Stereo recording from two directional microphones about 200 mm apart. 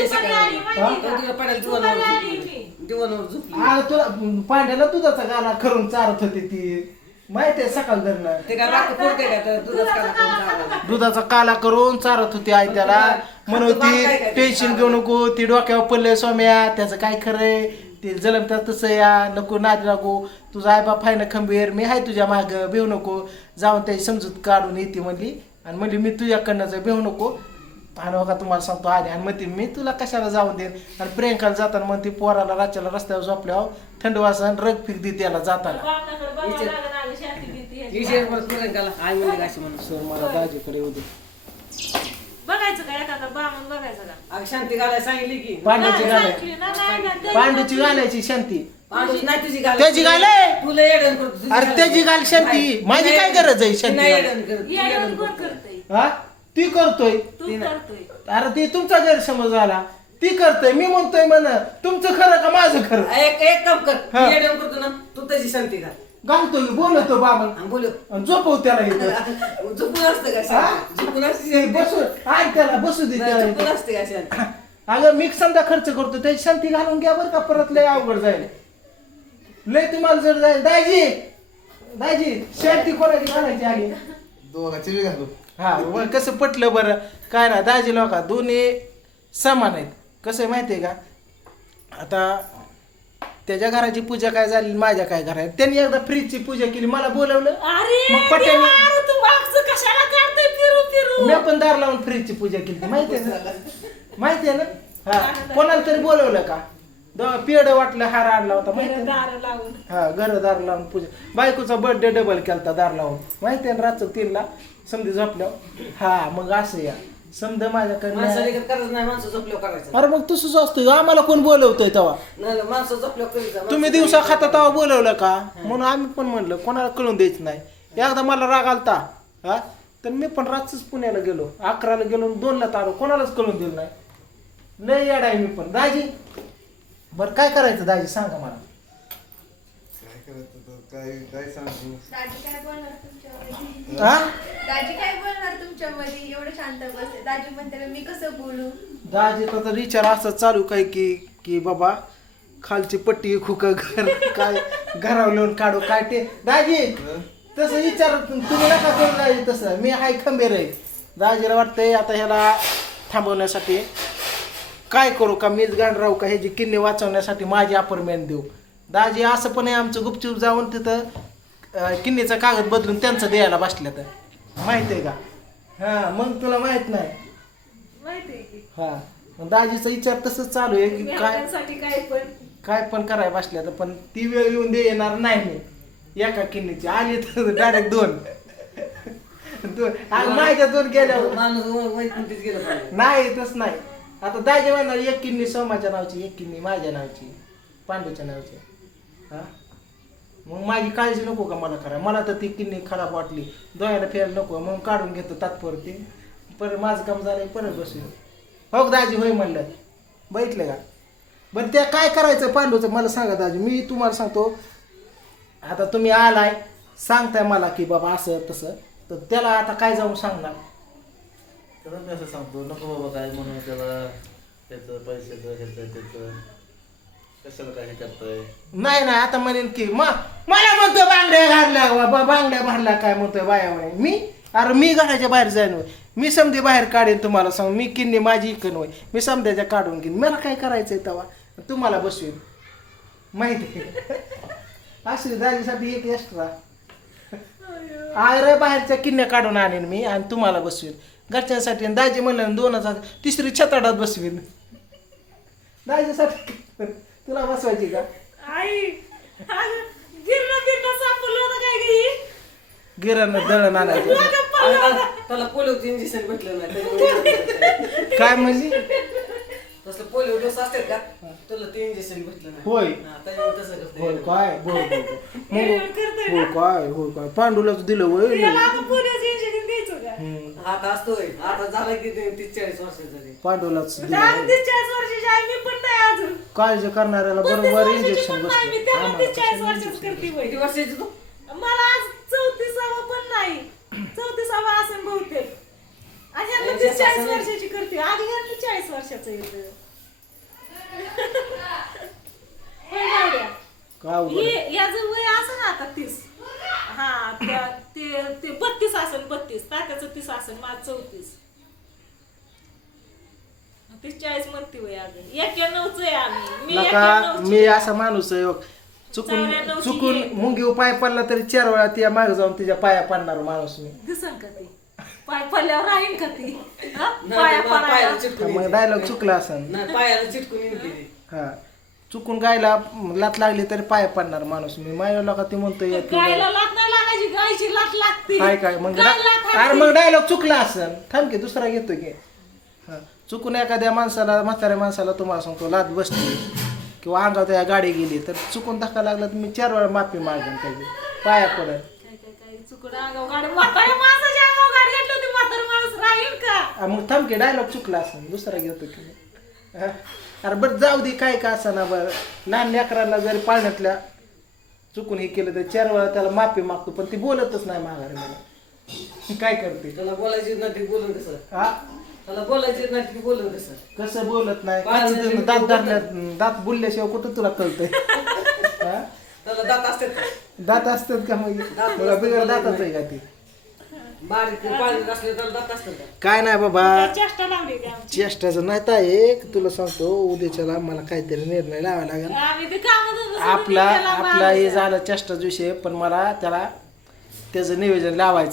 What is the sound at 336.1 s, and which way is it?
A woman's voice, 30° left (ahead or behind).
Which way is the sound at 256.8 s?
15° right (ahead or behind).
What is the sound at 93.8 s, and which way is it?
A man's voice, centre (ahead or behind).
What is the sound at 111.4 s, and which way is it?
A man's voice, centre (ahead or behind).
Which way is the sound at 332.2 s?
10° right (ahead or behind).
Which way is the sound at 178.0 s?
15° left (ahead or behind).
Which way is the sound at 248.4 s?
5° left (ahead or behind).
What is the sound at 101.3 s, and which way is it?
A man's voice, 5° right (ahead or behind).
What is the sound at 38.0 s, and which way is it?
A woman's voice, 60° left (ahead or behind).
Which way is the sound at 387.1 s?
35° left (ahead or behind).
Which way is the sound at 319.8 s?
10° left (ahead or behind).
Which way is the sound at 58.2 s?
5° left (ahead or behind).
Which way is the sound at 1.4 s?
40° left (ahead or behind).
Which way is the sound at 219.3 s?
15° right (ahead or behind).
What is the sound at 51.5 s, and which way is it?
A man's voice, 5° left (ahead or behind).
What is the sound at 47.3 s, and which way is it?
A man's voice, 5° right (ahead or behind).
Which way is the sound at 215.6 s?
10° right (ahead or behind).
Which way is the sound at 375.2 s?
5° right (ahead or behind).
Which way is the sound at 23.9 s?
5° right (ahead or behind).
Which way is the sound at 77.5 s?
10° left (ahead or behind).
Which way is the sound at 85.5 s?
5° right (ahead or behind).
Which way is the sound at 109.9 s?
15° right (ahead or behind).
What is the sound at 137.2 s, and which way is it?
Speech, 15° right (ahead or behind).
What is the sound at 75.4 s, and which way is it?
Speech, 5° right (ahead or behind).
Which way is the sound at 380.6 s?
20° right (ahead or behind).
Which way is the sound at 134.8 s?
10° right (ahead or behind).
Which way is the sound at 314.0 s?
25° left (ahead or behind).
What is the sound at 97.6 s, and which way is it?
A child's voice, 30° left (ahead or behind).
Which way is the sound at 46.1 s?
25° left (ahead or behind).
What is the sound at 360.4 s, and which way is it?
Speech, centre (ahead or behind).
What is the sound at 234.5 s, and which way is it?
A woman's voice, 5° left (ahead or behind).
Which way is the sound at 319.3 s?
30° left (ahead or behind).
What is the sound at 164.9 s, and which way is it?
Speech, centre (ahead or behind).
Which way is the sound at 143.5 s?
15° right (ahead or behind).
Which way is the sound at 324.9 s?
10° right (ahead or behind).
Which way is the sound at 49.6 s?
Centre (ahead or behind).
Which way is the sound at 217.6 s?
35° right (ahead or behind).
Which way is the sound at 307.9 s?
15° left (ahead or behind).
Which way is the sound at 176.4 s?
10° right (ahead or behind).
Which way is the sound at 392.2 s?
35° left (ahead or behind).